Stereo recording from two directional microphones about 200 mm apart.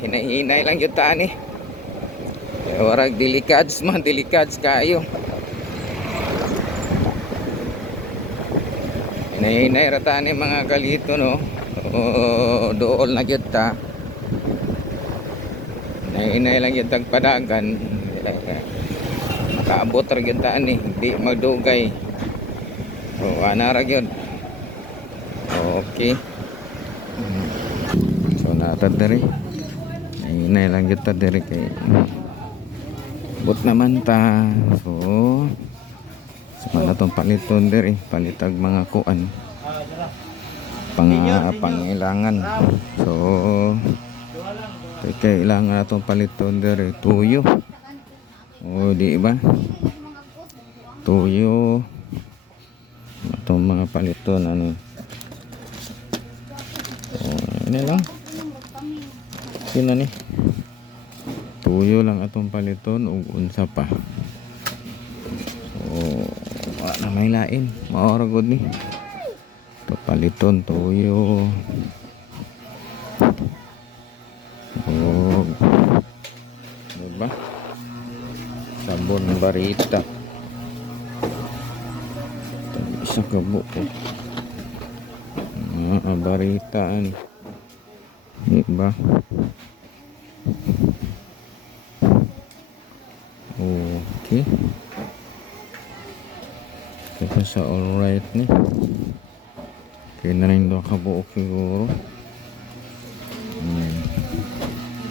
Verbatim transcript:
Hinahinay lang yung tani. Warag delikads man, delikads kayo. Hinahinay ratani mga kalito no. O, dool na gyud ta. Hinahinay lang yung tagpadagan. Makaabot ra gyud ta ani, di magdugay. O ana ra gyud. Okay. So natad diri. Hinahinay lang gyud ta diri kay but naman ta. So sama na tong paliton diri, palitag mga kuan pang pangailangan. So kailangan na tong paliton diri tuyo. O di ba? Tuyo. Itong mga paliton ano. O ini lang. Sino ni? Tuyo lang atong paliton ug unsa pa. So wala na may lain, maora gud ni. To paliton tuyo. Oh. Diba? Sabon barita. Tabi isa ka buo. Ah, baritaan. Diba? Okay. Kaya sa alright ni. Kaya na rin doon kabuo siguro. Hmm.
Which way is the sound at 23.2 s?
35° left (ahead or behind).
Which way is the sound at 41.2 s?
35° left (ahead or behind).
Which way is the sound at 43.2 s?
50° left (ahead or behind).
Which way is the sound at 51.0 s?
45° left (ahead or behind).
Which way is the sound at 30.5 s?
50° left (ahead or behind).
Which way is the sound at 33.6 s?
45° left (ahead or behind).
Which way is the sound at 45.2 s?
55° left (ahead or behind).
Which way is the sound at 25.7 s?
35° left (ahead or behind).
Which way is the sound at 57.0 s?
Centre (ahead or behind).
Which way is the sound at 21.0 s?
35° left (ahead or behind).